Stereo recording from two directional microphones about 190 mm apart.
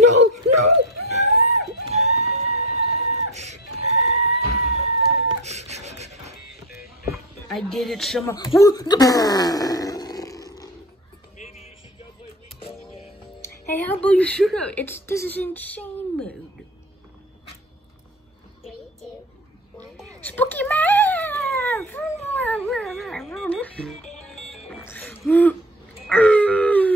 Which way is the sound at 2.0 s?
35° right (ahead or behind).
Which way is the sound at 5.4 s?
35° right (ahead or behind).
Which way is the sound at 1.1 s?
35° right (ahead or behind).